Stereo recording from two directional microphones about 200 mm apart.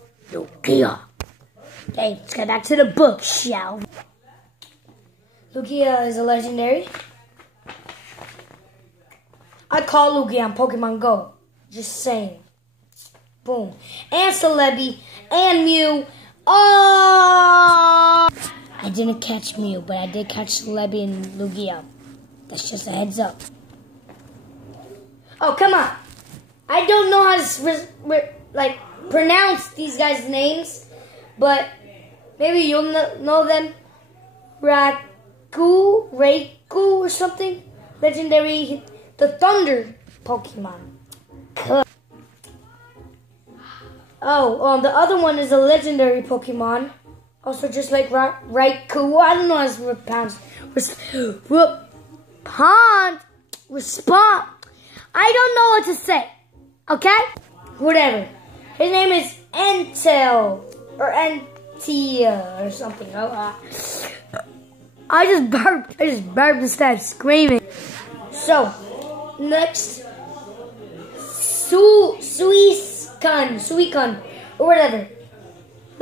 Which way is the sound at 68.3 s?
10° left (ahead or behind).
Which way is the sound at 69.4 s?
10° left (ahead or behind).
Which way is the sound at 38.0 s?
10° left (ahead or behind).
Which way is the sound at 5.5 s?
20° left (ahead or behind).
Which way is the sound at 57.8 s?
10° left (ahead or behind).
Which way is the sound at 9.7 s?
20° left (ahead or behind).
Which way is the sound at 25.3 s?
15° left (ahead or behind).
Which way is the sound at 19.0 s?
25° left (ahead or behind).